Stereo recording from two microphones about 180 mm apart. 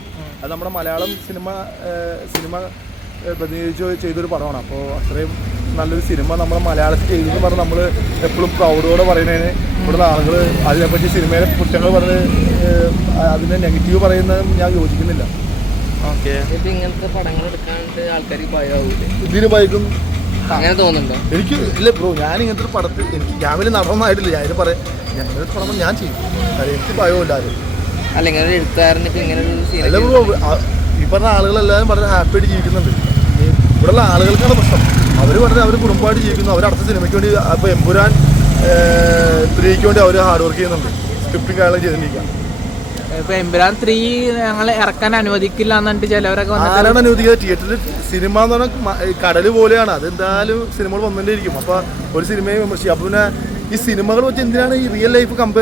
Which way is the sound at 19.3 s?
5° right (ahead or behind).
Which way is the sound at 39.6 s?
Centre (ahead or behind).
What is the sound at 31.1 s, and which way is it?
Speech, 10° right (ahead or behind).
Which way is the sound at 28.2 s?
50° left (ahead or behind).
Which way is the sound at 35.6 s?
5° right (ahead or behind).